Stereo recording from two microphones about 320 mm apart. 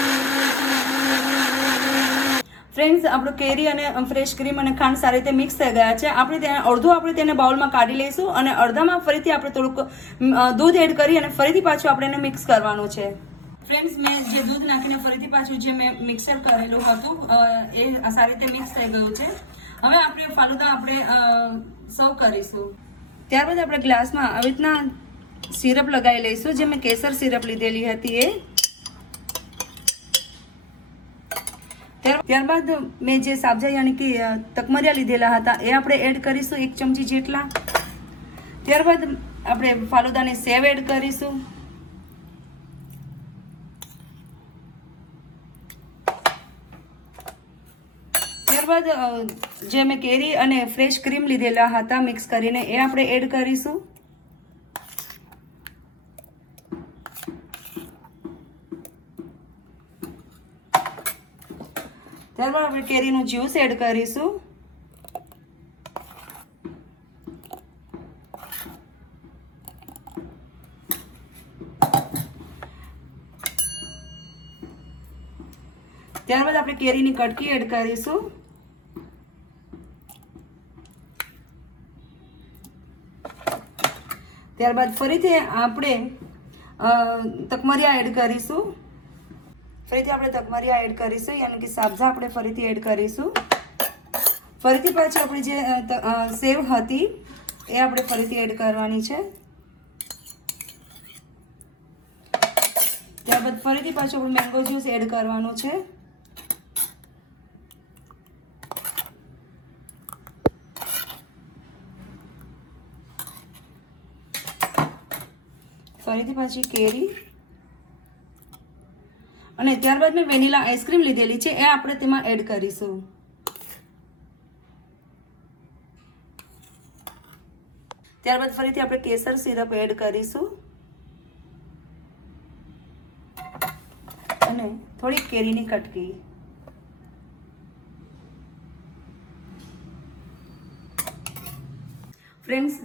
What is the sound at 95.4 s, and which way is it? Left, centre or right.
Speech, centre.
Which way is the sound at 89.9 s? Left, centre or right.
Centre.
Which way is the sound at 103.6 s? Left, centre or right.
Centre.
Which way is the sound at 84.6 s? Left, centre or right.
Centre.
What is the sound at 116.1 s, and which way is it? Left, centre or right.
Speech, centre.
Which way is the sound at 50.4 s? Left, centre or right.
Centre.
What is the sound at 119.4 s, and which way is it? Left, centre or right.
A woman's voice, centre.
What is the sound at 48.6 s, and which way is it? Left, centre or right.
Speech, centre.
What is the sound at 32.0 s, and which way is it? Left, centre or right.
A woman's voice, centre.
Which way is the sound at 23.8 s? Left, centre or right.
Centre.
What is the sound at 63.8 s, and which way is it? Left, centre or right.
Speech, centre.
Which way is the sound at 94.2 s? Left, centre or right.
Centre.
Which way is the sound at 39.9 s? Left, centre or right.
Centre.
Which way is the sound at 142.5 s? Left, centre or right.
Centre.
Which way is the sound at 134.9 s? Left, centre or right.
Centre.